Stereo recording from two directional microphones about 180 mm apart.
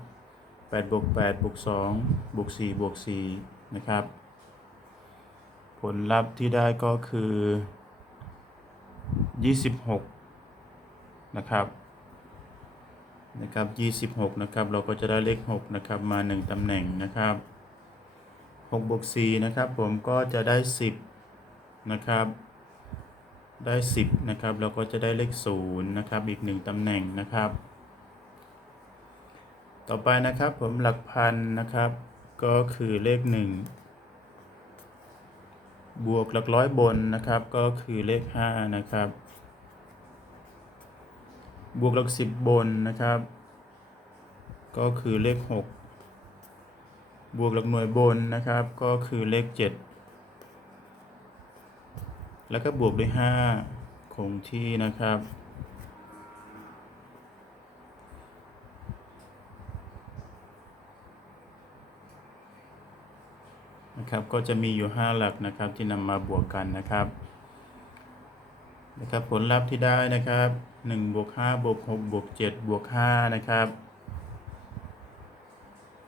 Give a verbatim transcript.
แปดบวกแปดบวกสองบวกสี่บวกสี่นะครับผลลัพธ์ที่ได้ก็คือยี่สิบหกนะครับนะครับยี่สิบหกนะครับเราก็จะได้เลขหกนะครับมาหนึ่งตำแหน่งนะครับหกบวกสี่นะครับผมก็จะได้สิบนะครับได้สิบนะครับเราก็จะได้เลขศูนย์นะครับอีกหนึ่งตำแหน่งนะครับต่อไปนะครับผมหลักพันนะครับก็คือเลขหนึ่งบวกหลักร้อยบนนะครับก็คือเลขห้านะครับบวกหลักสิบบนนะครับก็คือเลขหกบวกหลักหน่วยบนนะครับก็คือเลขเจ็ดแล้วก็บวกด้วยห้าคงที่นะครับนะครับก็จะมีอยู่ห้าหลักนะครับที่นำมาบวกกันนะครับนะครับผลลัพธ์ที่ได้นะครับหนึ่งบวกห้าบวกหกบวกเจ็ดบวกห้านะครับ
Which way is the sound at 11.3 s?
10° left (ahead or behind).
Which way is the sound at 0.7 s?
30° left (ahead or behind).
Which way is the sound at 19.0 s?
30° left (ahead or behind).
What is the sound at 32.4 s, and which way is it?
Speech, 45° left (ahead or behind).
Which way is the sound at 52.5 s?
35° left (ahead or behind).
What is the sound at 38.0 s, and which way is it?
A man's voice, 35° left (ahead or behind).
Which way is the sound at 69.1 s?
30° left (ahead or behind).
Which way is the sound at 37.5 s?
35° left (ahead or behind).